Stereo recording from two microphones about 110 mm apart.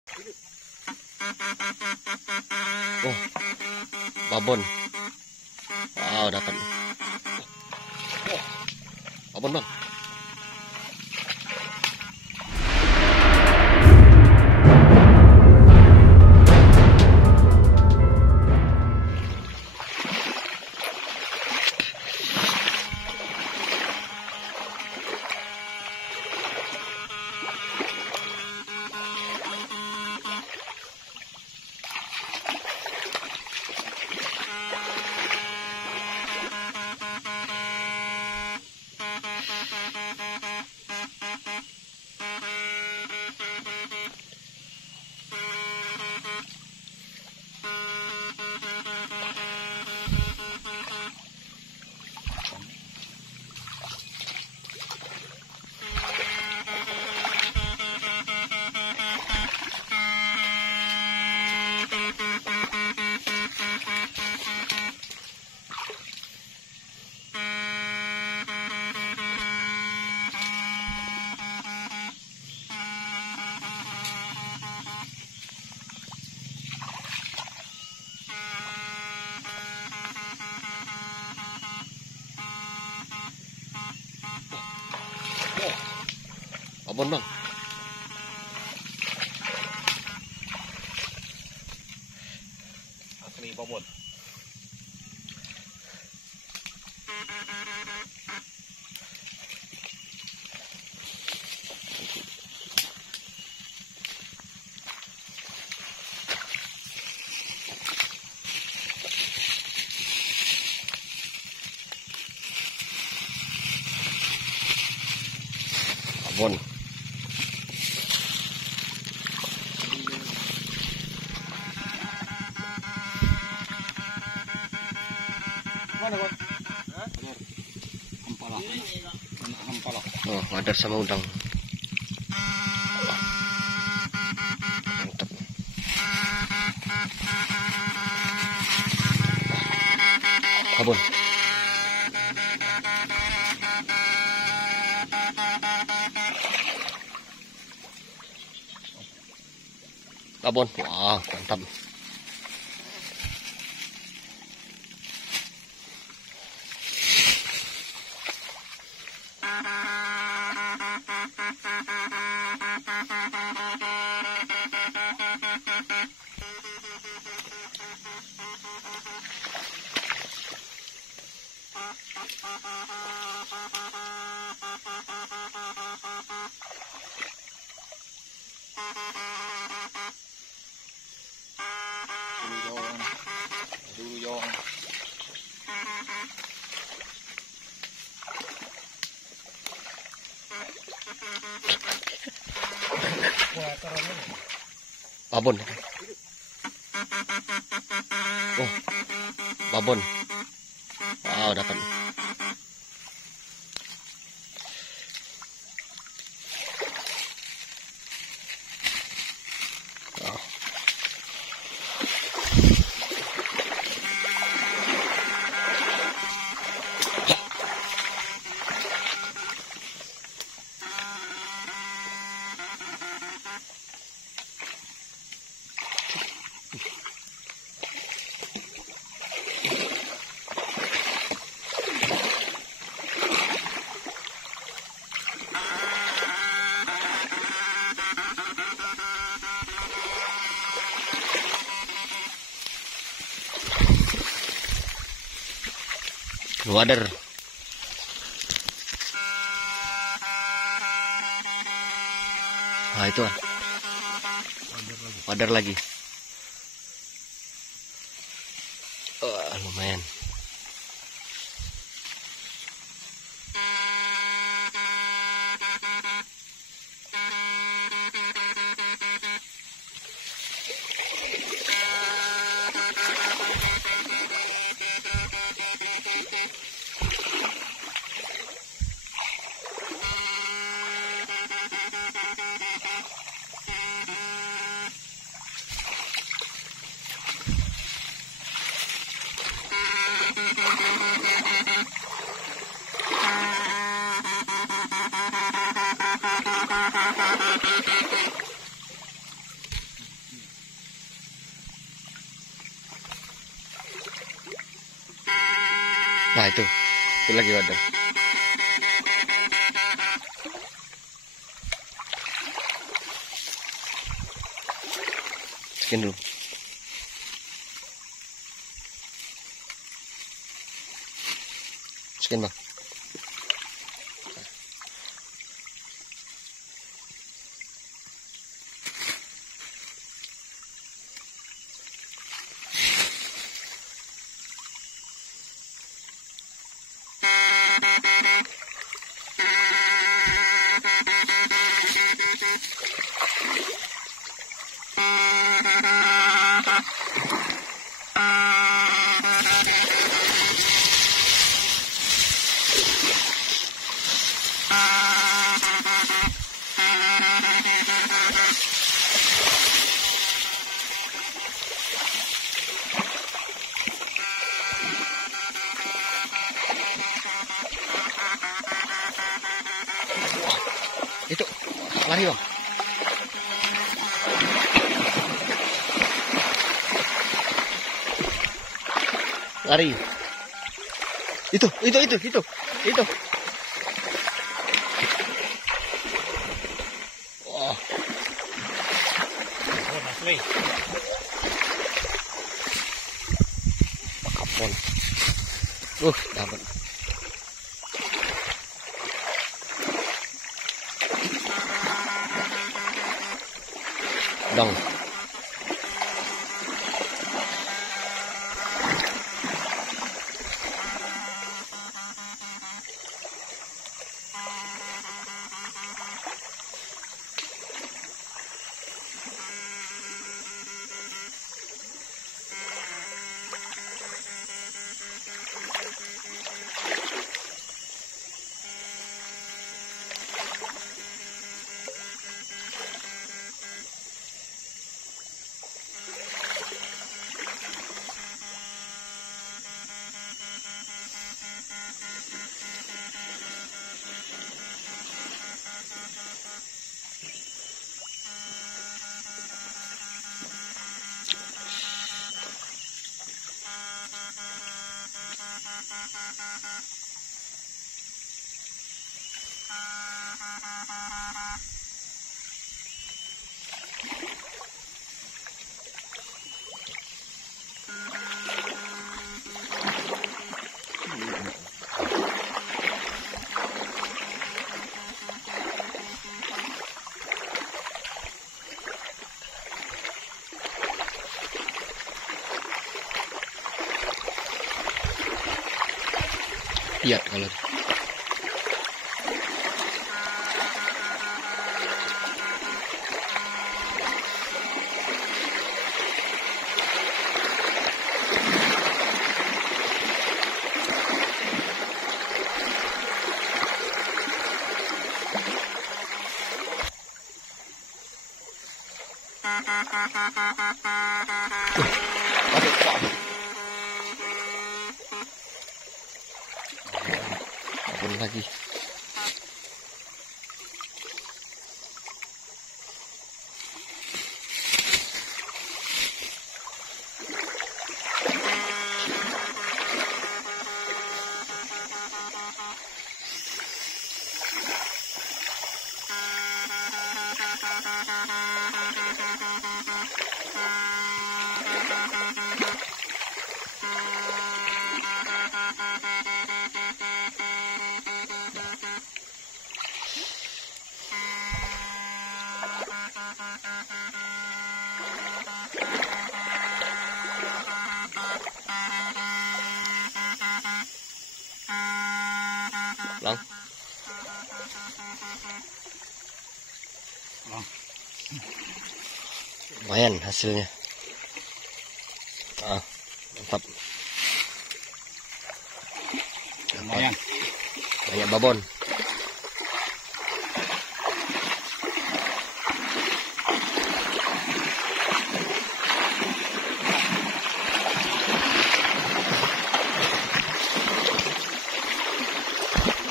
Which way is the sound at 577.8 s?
70° right (ahead or behind).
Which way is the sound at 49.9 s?
50° left (ahead or behind).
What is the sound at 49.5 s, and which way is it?
Music, 30° left (ahead or behind).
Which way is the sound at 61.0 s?
20° right (ahead or behind).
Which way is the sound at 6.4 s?
40° left (ahead or behind).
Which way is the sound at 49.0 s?
20° left (ahead or behind).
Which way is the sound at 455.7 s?
10° right (ahead or behind).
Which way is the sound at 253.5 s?
50° right (ahead or behind).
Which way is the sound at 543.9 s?
35° right (ahead or behind).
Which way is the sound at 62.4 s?
20° left (ahead or behind).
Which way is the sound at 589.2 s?
15° right (ahead or behind).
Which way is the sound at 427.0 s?
Centre (ahead or behind).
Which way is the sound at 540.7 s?
40° right (ahead or behind).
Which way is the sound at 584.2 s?
5° right (ahead or behind).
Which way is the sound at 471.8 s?
20° right (ahead or behind).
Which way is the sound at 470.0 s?
5° right (ahead or behind).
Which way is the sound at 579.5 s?
20° right (ahead or behind).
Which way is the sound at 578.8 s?
50° right (ahead or behind).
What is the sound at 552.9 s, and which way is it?
Music, 35° right (ahead or behind).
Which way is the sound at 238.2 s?
30° right (ahead or behind).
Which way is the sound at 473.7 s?
15° right (ahead or behind).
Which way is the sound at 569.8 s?
35° right (ahead or behind).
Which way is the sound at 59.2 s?
30° right (ahead or behind).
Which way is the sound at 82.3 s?
35° left (ahead or behind).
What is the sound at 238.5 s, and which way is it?
Music, 35° right (ahead or behind).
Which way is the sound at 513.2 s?
20° left (ahead or behind).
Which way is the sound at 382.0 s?
20° right (ahead or behind).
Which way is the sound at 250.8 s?
80° right.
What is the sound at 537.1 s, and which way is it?
Music, 40° right (ahead or behind).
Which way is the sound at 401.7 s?
15° right (ahead or behind).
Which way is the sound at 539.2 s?
40° right (ahead or behind).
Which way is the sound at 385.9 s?
55° right (ahead or behind).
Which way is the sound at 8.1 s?
Centre (ahead or behind).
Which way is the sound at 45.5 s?
40° left (ahead or behind).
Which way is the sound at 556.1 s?
20° right (ahead or behind).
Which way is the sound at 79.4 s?
15° left (ahead or behind).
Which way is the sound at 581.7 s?
25° right (ahead or behind).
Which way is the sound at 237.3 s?
35° right (ahead or behind).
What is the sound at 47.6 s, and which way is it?
Music, 35° left (ahead or behind).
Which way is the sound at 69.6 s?
25° left (ahead or behind).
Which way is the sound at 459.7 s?
5° right (ahead or behind).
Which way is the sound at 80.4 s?
30° left (ahead or behind).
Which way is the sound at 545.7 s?
30° right (ahead or behind).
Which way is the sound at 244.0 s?
15° right (ahead or behind).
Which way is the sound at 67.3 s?
5° right (ahead or behind).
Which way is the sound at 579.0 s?
35° right (ahead or behind).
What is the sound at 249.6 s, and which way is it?
Air horn, 40° right (ahead or behind).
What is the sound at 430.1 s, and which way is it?
Rowboat, centre (ahead or behind).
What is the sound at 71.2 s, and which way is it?
Music, 40° left (ahead or behind).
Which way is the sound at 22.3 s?
5° right (ahead or behind).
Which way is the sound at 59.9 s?
25° right (ahead or behind).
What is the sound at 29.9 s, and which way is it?
Music, 65° left (ahead or behind).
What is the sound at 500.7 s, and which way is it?
Stream, 20° right (ahead or behind).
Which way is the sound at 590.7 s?
20° right (ahead or behind).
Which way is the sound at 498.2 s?
25° right (ahead or behind).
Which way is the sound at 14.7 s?
Centre (ahead or behind).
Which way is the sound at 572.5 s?
10° right (ahead or behind).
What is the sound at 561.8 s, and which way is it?
Alarm, 20° right (ahead or behind).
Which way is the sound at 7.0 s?
20° left (ahead or behind).